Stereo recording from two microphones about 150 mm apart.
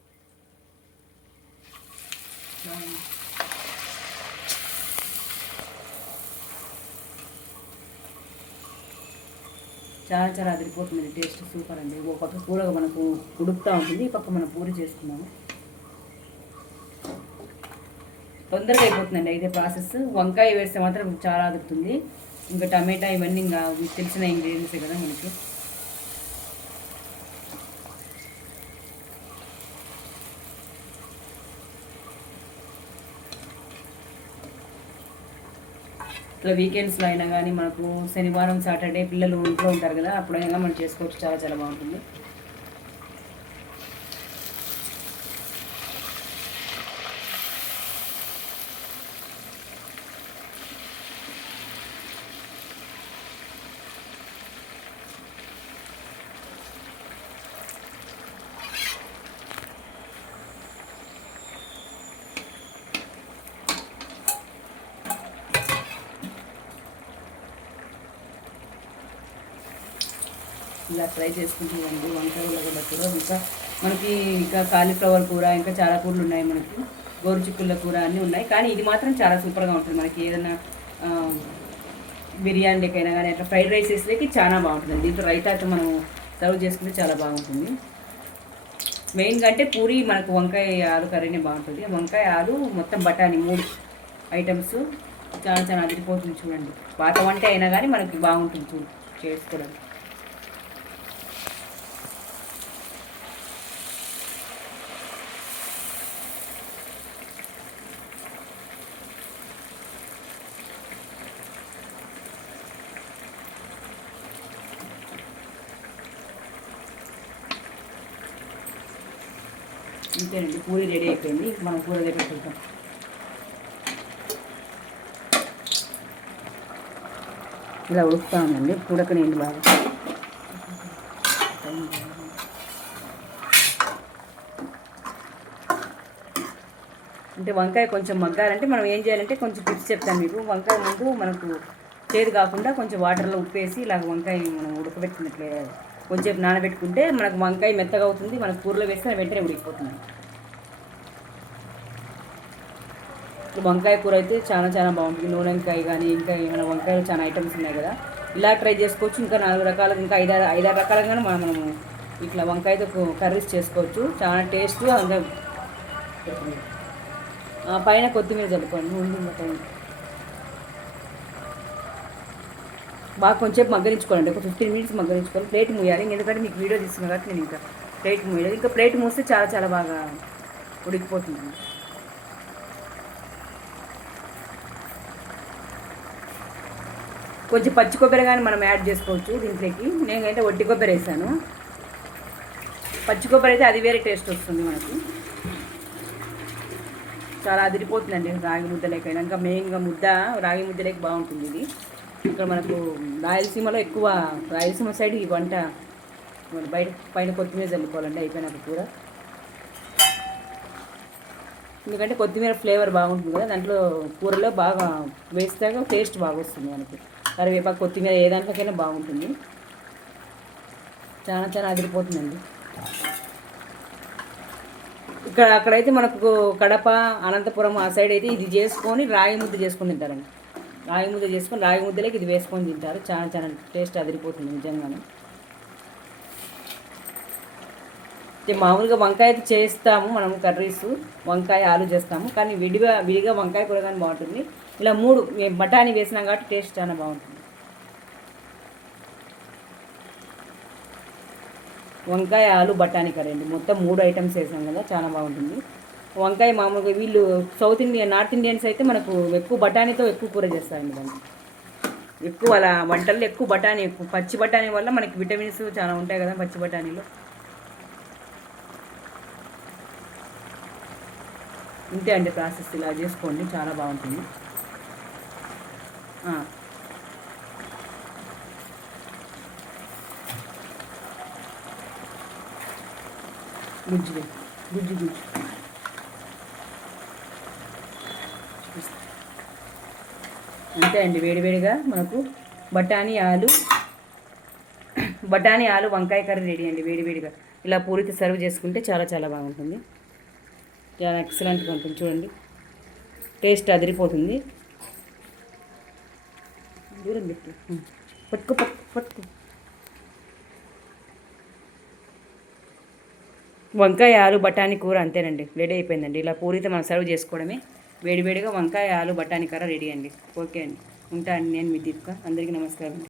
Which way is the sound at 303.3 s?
35° left (ahead or behind).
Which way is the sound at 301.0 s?
35° left (ahead or behind).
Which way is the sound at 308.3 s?
25° left (ahead or behind).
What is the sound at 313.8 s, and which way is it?
Speech, 10° left (ahead or behind).